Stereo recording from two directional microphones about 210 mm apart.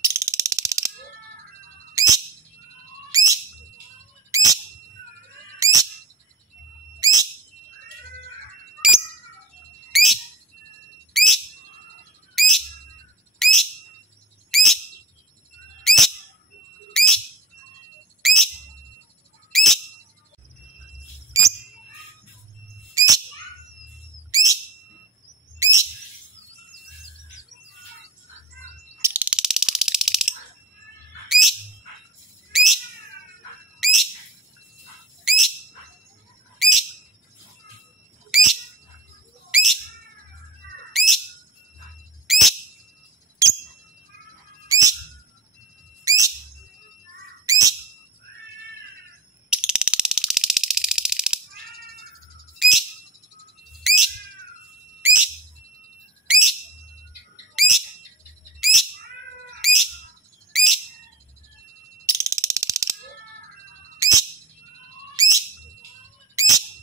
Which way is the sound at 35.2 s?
Centre (ahead or behind).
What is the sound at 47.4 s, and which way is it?
Bird, 15° right (ahead or behind).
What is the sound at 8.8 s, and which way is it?
Bird, 5° right (ahead or behind).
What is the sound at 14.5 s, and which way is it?
Bird, centre (ahead or behind).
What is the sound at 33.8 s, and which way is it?
Bird, centre (ahead or behind).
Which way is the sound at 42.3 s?
Centre (ahead or behind).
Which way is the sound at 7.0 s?
15° right (ahead or behind).